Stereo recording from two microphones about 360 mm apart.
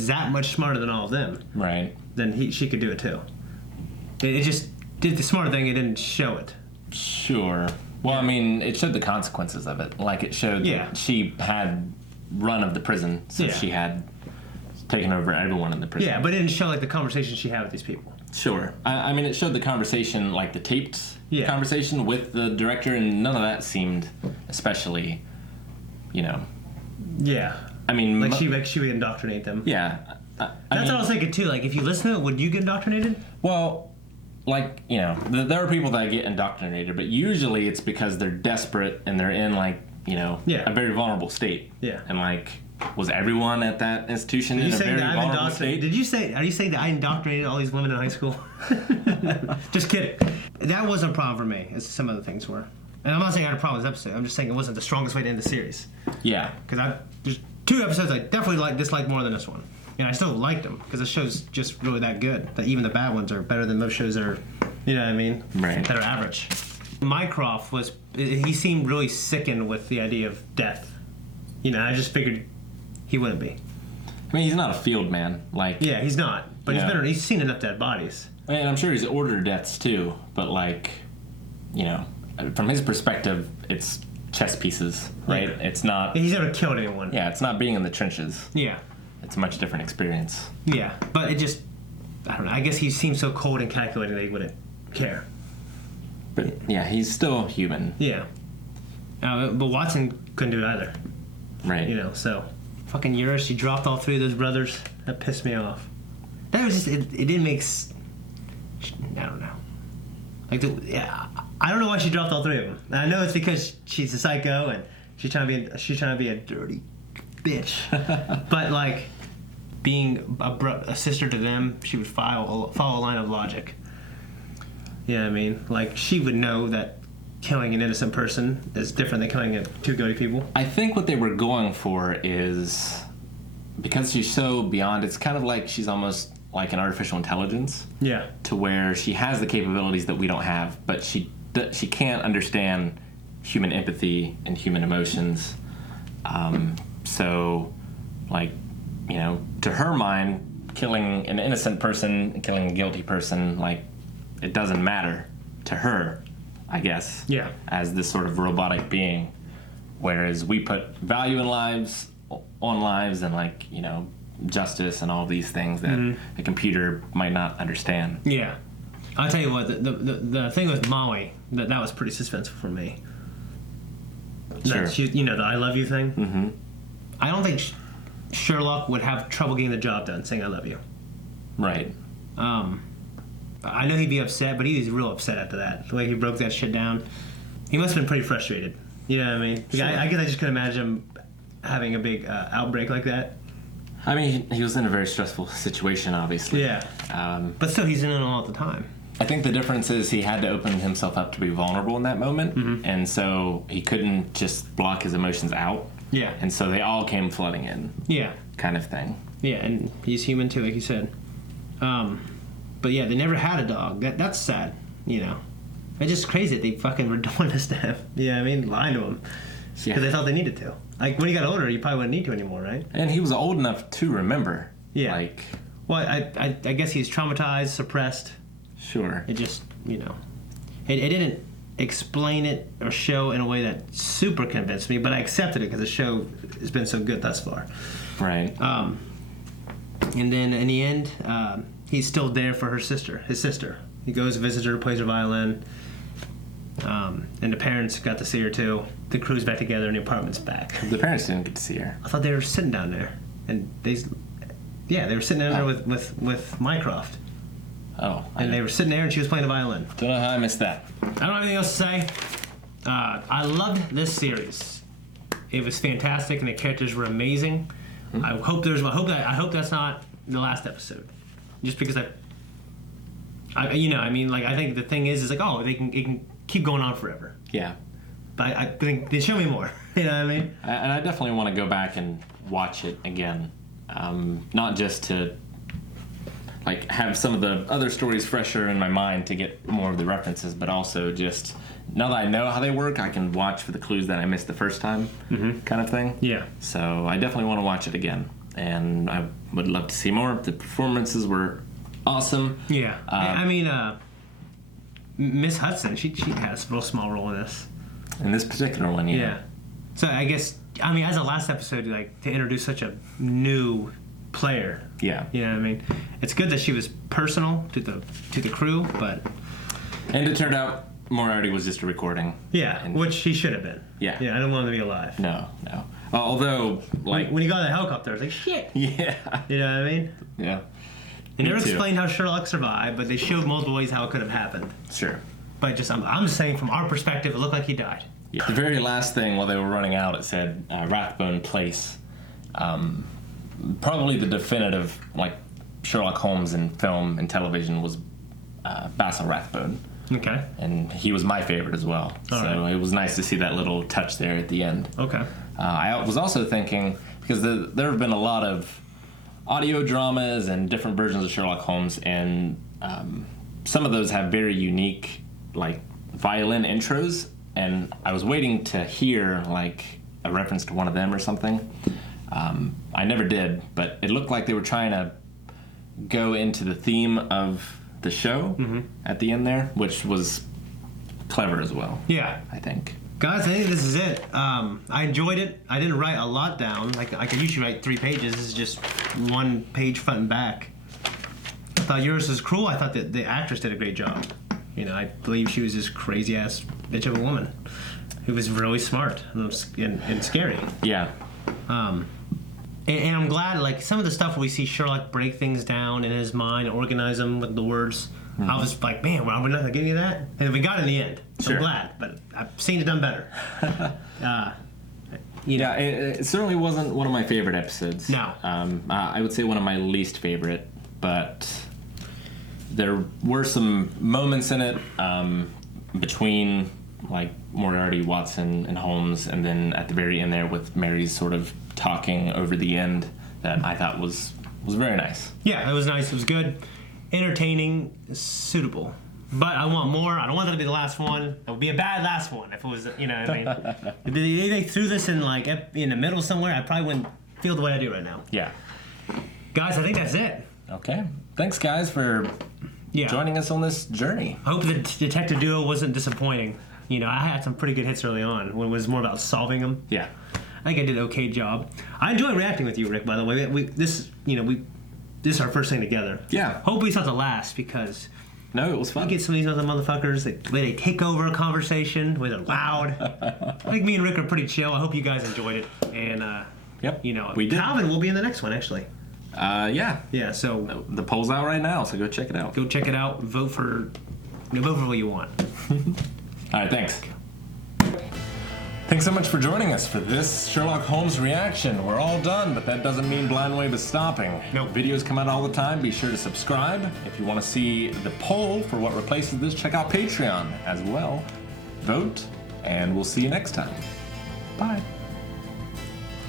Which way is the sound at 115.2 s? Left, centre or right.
Right.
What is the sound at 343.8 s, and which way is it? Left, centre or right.
Speech, centre.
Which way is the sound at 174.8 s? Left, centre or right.
Right.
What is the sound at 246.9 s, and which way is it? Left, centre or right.
Speech, right.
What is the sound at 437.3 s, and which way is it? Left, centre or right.
Speech, right.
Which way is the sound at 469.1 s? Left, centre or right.
Right.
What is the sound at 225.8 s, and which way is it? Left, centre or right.
Speech, right.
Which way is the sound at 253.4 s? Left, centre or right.
Right.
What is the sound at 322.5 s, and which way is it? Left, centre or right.
Speech, right.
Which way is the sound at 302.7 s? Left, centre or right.
Right.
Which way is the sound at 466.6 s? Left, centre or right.
Right.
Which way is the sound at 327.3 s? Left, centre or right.
Right.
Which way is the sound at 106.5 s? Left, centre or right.
Right.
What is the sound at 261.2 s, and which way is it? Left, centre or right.
Speech, right.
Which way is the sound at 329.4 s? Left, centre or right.
Right.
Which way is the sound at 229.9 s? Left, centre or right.
Right.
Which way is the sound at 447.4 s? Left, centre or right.
Right.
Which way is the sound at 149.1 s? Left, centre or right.
Centre.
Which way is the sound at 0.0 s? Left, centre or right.
Right.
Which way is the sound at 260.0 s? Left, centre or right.
Centre.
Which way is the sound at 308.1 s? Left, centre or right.
Centre.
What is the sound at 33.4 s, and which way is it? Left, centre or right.
Speech, centre.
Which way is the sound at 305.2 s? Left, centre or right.
Right.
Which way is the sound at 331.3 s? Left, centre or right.
Right.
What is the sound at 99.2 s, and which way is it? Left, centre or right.
Speech, right.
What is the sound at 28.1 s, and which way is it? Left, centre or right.
Speech, right.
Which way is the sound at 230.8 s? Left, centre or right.
Right.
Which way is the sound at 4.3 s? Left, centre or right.
Right.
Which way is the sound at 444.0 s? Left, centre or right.
Right.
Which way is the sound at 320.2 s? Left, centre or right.
Centre.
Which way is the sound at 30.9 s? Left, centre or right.
Right.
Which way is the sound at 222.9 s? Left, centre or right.
Centre.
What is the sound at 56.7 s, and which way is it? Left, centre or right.
Speech, right.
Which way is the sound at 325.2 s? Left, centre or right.
Centre.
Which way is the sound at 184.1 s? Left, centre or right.
Right.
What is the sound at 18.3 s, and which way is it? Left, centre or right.
Speech, centre.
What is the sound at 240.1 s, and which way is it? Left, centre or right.
Speech, right.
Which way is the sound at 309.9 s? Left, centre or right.
Right.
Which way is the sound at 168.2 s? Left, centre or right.
Right.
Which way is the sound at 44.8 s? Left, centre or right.
Right.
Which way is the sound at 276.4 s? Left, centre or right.
Right.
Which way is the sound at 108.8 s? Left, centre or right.
Right.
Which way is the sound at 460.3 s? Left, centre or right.
Right.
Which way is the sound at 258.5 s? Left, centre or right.
Right.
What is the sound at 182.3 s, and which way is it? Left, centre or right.
Speech, right.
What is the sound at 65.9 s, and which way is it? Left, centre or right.
Speech, right.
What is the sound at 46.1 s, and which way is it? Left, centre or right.
Speech, right.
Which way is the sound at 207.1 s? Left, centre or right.
Centre.